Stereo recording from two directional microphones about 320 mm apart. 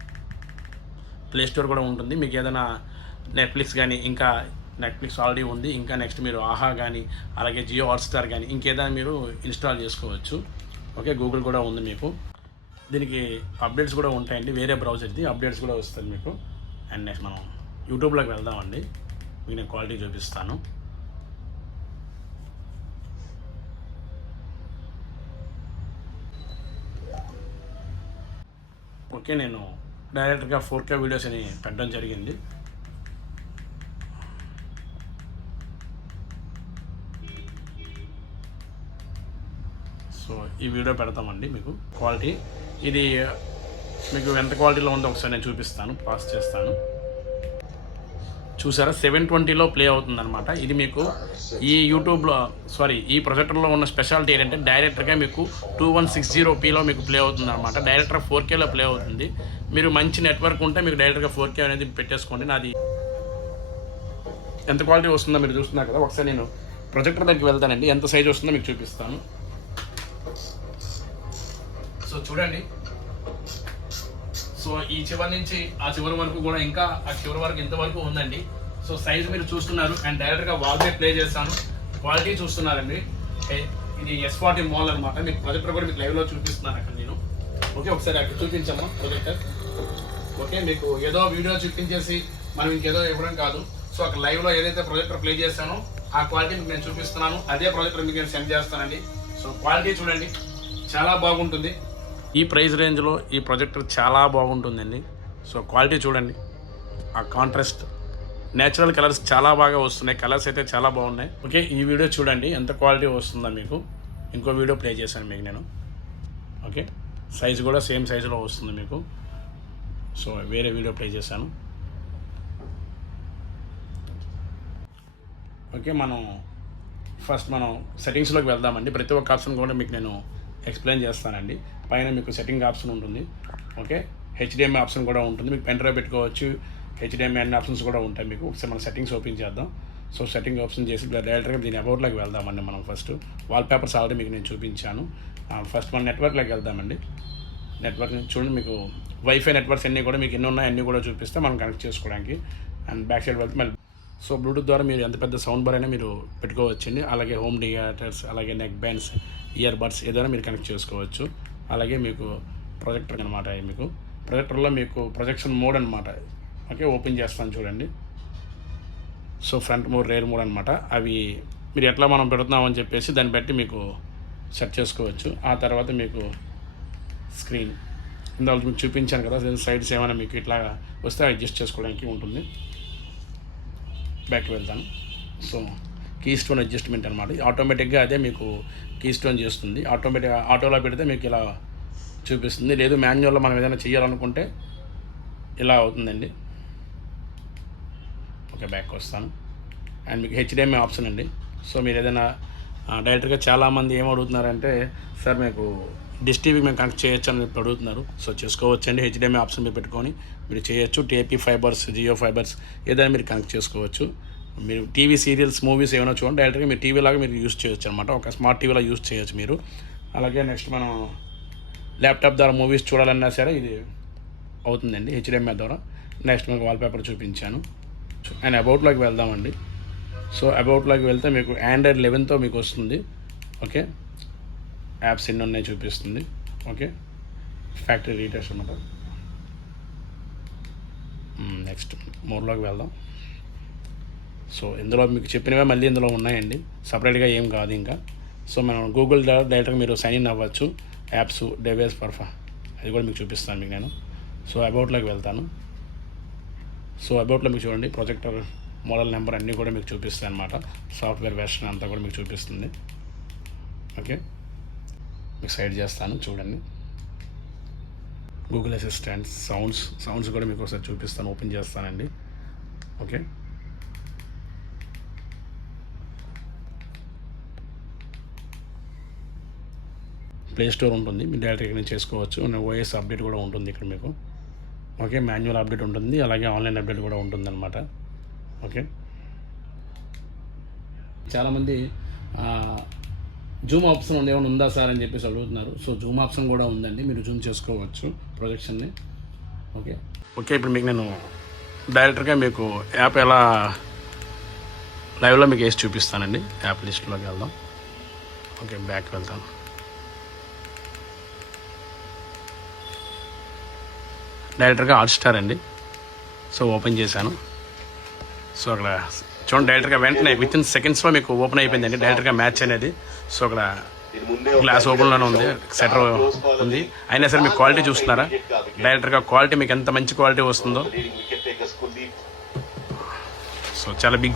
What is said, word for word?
Play store కూడా ఉంటుంది. మీకు ఏదైనా నెట్ఫ్లిక్స్ కానీ, ఇంకా నెట్ఫ్లిక్స్ ఆల్రెడీ ఉంది, ఇంకా నెక్స్ట్ మీరు ఆహా కానీ, అలాగే జియో హాట్స్టార్ కానీ ఇంకేదైనా మీరు ఇన్స్టాల్ చేసుకోవచ్చు. ఓకే, గూగుల్ కూడా ఉంది మీకు. దీనికి అప్డేట్స్ కూడా ఉంటాయండి, వేరే బ్రౌజర్ది అప్డేట్స్ కూడా వస్తుంది మీకు. అండ్ నెక్స్ట్ మనం యూట్యూబ్లోకి వెళ్దామండి, మీకు నేను క్వాలిటీ చూపిస్తాను. ఓకే, నేను డైరెక్ట్గా ఫోర్ కే వీడియోస్ అని పెట్టడం జరిగింది. సో ఈ వీడియో పెడతామండి మీకు క్వాలిటీ. ఇది మీకు ఎంత క్వాలిటీలో ఉందో ఒకసారి నేను చూపిస్తాను, పాస్ చేస్తాను. చూసారా, సెవెన్ ట్వంటీలో ప్లే అవుతుందన్నమాట. ఇది మీకు ఈ యూట్యూబ్లో సారీ ఈ ప్రొజెక్టర్లో ఉన్న స్పెషాలిటీ ఏంటంటే డైరెక్ట్గా మీకు టూ వన్ సిక్స్ జీరో పీలో మీకు ప్లే అవుతుంది అనమాట. డైరెక్ట్గా ఫోర్ కేలో ప్లే అవుతుంది. మీరు మంచి నెట్వర్క్ ఉంటే మీకు డైరెక్ట్గా ఫోర్ కే అనేది పెట్టేసుకోండి. నాది ఎంత క్వాలిటీ వస్తుందో మీరు చూస్తున్నారు కదా. ఒకసారి నేను ప్రొజెక్టర్ దగ్గరికి వెళ్తానండి, ఎంత సైజ్ వస్తుందో మీకు చూపిస్తాను. సో చూడండి, సో ఈ చివరి నుంచి ఆ చివరి వరకు కూడా ఇంకా ఆ చివరి వరకు ఇంతవరకు ఉందండి. సో సైజ్ మీరు చూస్తున్నారు. అండ్ డైరెక్ట్గా వాల్ మీద ప్లే చేస్తాను, క్వాలిటీ చూస్తున్నారండి. ఇది ఎస్ ఫార్టీ మోల్ అనమాట. మీకు ప్రొజెక్టర్ కూడా మీకు లైవ్లో చూపిస్తున్నాను అక్కడ నేను. ఓకే, ఒకసారి అక్కడ చూపించాము ప్రొజెక్టర్. ఓకే, మీకు ఏదో వీడియో చూపించేసి మనం ఇంకేదో ఇవ్వడం కాదు. సో అక్కడ లైవ్లో ఏదైతే ప్రొజెక్టర్ ప్లే చేస్తానో ఆ క్వాలిటీ మీకు నేను చూపిస్తున్నాను. అదే ప్రొజెక్టర్ మీకు నేను సెండ్ చేస్తానండి. సో క్వాలిటీ చూడండి, చాలా బాగుంటుంది. ఈ ప్రైస్ రేంజ్లో ఈ ప్రొజెక్టర్ చాలా బాగుంటుందండి. సో క్వాలిటీ చూడండి, ఆ కాంట్రాస్ట్ నేచురల్ కలర్స్ చాలా బాగా వస్తున్నాయి. కలర్స్ అయితే చాలా బాగున్నాయి. ఓకే, ఈ వీడియో చూడండి ఎంత క్వాలిటీ వస్తుందో మీకు. ఇంకో వీడియో ప్లే చేశాను మీకు నేను. ఓకే, సైజ్ కూడా సేమ్ సైజులో వస్తుంది మీకు. సో వేరే వీడియో ప్లే చేశాను. ఓకే, మనం ఫస్ట్ మనం సెట్టింగ్స్లోకి వెళ్దామండి. ప్రతి ఒక్క ఆప్షన్ కూడా మీకు నేను ఎక్స్ప్లెయిన్ చేస్తానండి. పైన మీకు సెట్టింగ్ ఆప్షన్ ఉంటుంది. ఓకే, హెచ్డిఎంఐ ఆప్షన్ కూడా ఉంటుంది. మీకు పెన్ డ్రైవ్ పెట్టుకోవచ్చు, హెచ్డిఎంఐ అన్ని ఆప్షన్స్ కూడా ఉంటాయి మీకు. ఒకసారి మనం సెట్టింగ్స్ ఓపెన్ చేద్దాం. సో సెట్టింగ్ ఆప్షన్ చేసి డైరెక్ట్గా దీని అబౌట్లోకి వెళ్దామండి. మనం ఫస్ట్ వాల్ పేపర్స్ ఆల్రెడీ మీకు నేను చూపించాను. ఫస్ట్ మనం నెట్వర్క్లోకి వెళ్దామండి. నెట్వర్క్ చూడండి, మీకు వైఫై నెట్వర్క్స్ అన్నీ కూడా మీకు ఎన్ని ఉన్నాయి అన్నీ కూడా చూపిస్తే మనం కనెక్ట్ చేసుకోవడానికి. అండ్ బ్యాక్ సైడ్ వెళ్తే మళ్ళీ సో బ్లూటూత్ ద్వారా మీరు ఎంత పెద్ద సౌండ్ బార్ అయినా మీరు పెట్టుకోవచ్చండి. అలాగే హోమ్ థియేటర్స్, అలాగే నెక్ బ్యాండ్స్, ఇయర్ బడ్స్ ఏదైనా మీరు కనెక్ట్ చేసుకోవచ్చు. అలాగే మీకు ప్రొజెక్టర్ అనమాట. మీకు ప్రొజెక్టర్లో మీకు ప్రొజెక్షన్ మోడ్ అనమాట. ఓకే, ఓపెన్ చేస్తాను చూడండి. So front mode, rare mode అనమాట. అవి మీరు ఎట్లా మనం పెడుతున్నామని చెప్పేసి దాన్ని బట్టి మీకు సెట్ చేసుకోవచ్చు. ఆ తర్వాత మీకు స్క్రీన్ ఇందులో మీకు చూపించాను కదా, సైడ్స్ ఏమైనా మీకు ఇట్లా వస్తే అడ్జస్ట్ చేసుకోవడానికి ఉంటుంది. బ్యాక్ వెళ్తాను. సో కీ స్టోన్ అడ్జస్ట్మెంట్ అనమాట. ఆటోమేటిక్గా అదే మీకు కీ స్టోన్ చేస్తుంది. ఆటోమేటిక్గా ఆటోలో పెడితే మీకు ఇలా చూపిస్తుంది. లేదు మాన్యువల్లో మనం ఏదైనా చేయాలనుకుంటే ఇలా అవుతుందండి. ఓకే, బ్యాక్ వస్తాను. అండ్ మీకు హెచ్డిఎంఐ ఆప్షన్ అండి. సో మీరు ఏదైనా డైరెక్ట్గా చాలామంది ఏం అడుగుతున్నారంటే, సార్ మీకు డిష్ టీవీ మేము కనెక్ట్ చేయొచ్చు అని చెప్పి అడుగుతున్నారు. సో చేసుకోవచ్చండి. హెచ్డిఎంఐ ఆప్షన్ మీరు పెట్టుకొని మీరు చేయొచ్చు. టీఏపీ ఫైబర్స్, జియో ఫైబర్స్ ఏదైనా మీరు కనెక్ట్ చేసుకోవచ్చు. మీరు టీవీ సీరియల్స్, మూవీస్ ఏమైనా చూడండి, డైరెక్ట్గా మీరు టీవీ లాగా మీరు యూస్ చేయొచ్చు అనమాట. ఒక స్మార్ట్ టీవీలో యూస్ చేయొచ్చు మీరు. అలాగే నెక్స్ట్ మనం ల్యాప్టాప్ ద్వారా మూవీస్ చూడాలన్నా సరే ఇది అవుతుందండి హెచ్డిఎంఐ ద్వారా. నెక్స్ట్ మీకు వాల్పేపర్ చూపించాను. అండ్ అబౌట్లోకి వెళ్దామండి. సో అబౌట్లోకి వెళ్తే మీకు ఆండ్రాయిడ్ లెవెన్తో మీకు వస్తుంది. ఓకే, యాప్స్ ఎన్ని ఉన్నాయి చూపిస్తుంది. ఓకే, ఫ్యాక్టరీ రీటెస్ట్ అనమాట. నెక్స్ట్ మోర్లోకి వెళ్దాం. సో ఇందులో మీకు చెప్పినవే మళ్ళీ ఇందులో ఉన్నాయండి, సపరేట్గా ఏం కాదు ఇంకా. సో మనం గూగుల్ ద్వారా డైరెక్ట్గా మీరు సైన్ ఇన్ అవ్వచ్చు. యాప్స్, డివైస్ పర్ఫా అది కూడా మీకు చూపిస్తాను మీకు నేను. సో అబౌట్లోకి వెళ్తాను. సో అబౌట్లో మీకు చూడండి ప్రొజెక్టర్ మోడల్ నెంబర్ అన్నీ కూడా మీకు చూపిస్తాయి అనమాట. సాఫ్ట్వేర్ వెర్షన్ అంతా కూడా మీకు చూపిస్తుంది. ఓకే, మీకు సైడ్ చేస్తాను చూడండి. గూగుల్ అసిస్టెంట్, సౌండ్స్ సౌండ్స్ కూడా మీకు ఒకసారి చూపిస్తాను. ఓపెన్ చేస్తానండి. ఓకే, ప్లే స్టోర్ ఉంటుంది, మీరు డైరెక్ట్ ఇక్కడ నుంచి చేసుకోవచ్చు. ఓఎస్ అప్డేట్ కూడా ఉంటుంది ఇక్కడ మీకు. ఓకే, మాన్యువల్ అప్డేట్ ఉంటుంది, అలాగే ఆన్లైన్ అప్డేట్ కూడా ఉంటుందన్నమాట. ఓకే, చాలామంది జూమ్ ఆప్షన్ ఏమైనా ఉందా సార్ అని చెప్పేసి అడుగుతున్నారు. సో జూమ్ ఆప్షన్ కూడా ఉందండి, మీరు జూమ్ చేసుకోవచ్చు ప్రొజెక్షన్ని. ఓకే ఓకే ఇప్పుడు మీకు నేను డైరెక్ట్గా మీకు యాప్ ఎలా లైవ్లో మీకు వేసి చూపిస్తానండి. యాప్ లిస్ట్లోకి వెళ్దాం. ఓకే, బ్యాక్ వెళ్తాను. డైరెక్ట్గా హాట్స్టార్ అండి. సో ఓపెన్ చేశాను. సో అక్కడ చూడండి డైరెక్ట్గా వెంటనే విత్ ఇన్ సెకండ్స్లో మీకు ఓపెన్ అయిపోయిందండి డైరెక్ట్గా మ్యాచ్ అనేది. సో అక్కడ గ్లాస్ ఓపెన్లోనే ఉంది, సెటర్ ఉంది, అయినా సరే మీకు క్వాలిటీ చూస్తున్నారా? డైరెక్ట్గా క్వాలిటీ మీకు ఎంత మంచి క్వాలిటీ వస్తుందో. సో చాలా బిగ్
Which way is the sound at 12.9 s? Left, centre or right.
Left.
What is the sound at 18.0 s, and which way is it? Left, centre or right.
Speech, centre.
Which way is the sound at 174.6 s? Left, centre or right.
Left.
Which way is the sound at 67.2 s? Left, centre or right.
Left.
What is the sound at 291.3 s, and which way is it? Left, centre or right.
Speech, right.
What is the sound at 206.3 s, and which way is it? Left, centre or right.
Speech, left.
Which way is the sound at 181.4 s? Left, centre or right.
Left.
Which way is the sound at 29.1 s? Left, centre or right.
Centre.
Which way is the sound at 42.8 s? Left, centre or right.
Centre.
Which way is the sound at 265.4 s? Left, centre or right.
Left.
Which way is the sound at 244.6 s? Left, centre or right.
Left.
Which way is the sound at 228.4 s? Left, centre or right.
Left.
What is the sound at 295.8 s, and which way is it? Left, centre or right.
Speech, right.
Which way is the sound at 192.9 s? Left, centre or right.
Left.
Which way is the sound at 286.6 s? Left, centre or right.
Left.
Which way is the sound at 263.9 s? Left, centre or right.
Left.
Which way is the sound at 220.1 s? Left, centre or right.
Left.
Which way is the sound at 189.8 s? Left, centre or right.
Left.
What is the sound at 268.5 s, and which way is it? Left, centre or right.
Speech, left.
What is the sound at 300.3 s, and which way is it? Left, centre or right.
Speech, centre.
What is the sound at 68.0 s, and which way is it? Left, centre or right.
Speech, left.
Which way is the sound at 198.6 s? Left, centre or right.
Left.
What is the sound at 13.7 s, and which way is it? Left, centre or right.
Speech, centre.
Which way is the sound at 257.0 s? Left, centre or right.
Left.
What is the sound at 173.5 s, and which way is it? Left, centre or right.
Speech, left.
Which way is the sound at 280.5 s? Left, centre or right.
Left.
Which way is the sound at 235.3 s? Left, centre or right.
Left.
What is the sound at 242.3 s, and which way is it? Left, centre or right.
Speech, left.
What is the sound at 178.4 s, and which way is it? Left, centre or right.
Speech, left.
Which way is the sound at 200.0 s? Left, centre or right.
Left.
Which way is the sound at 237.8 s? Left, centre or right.
Left.